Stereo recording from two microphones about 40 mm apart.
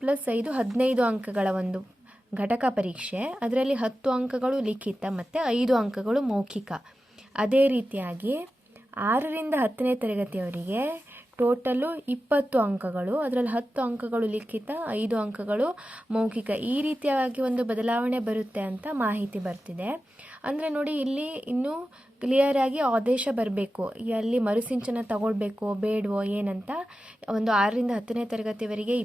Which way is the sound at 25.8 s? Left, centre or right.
Right.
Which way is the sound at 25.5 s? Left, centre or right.
Right.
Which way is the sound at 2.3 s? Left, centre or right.
Right.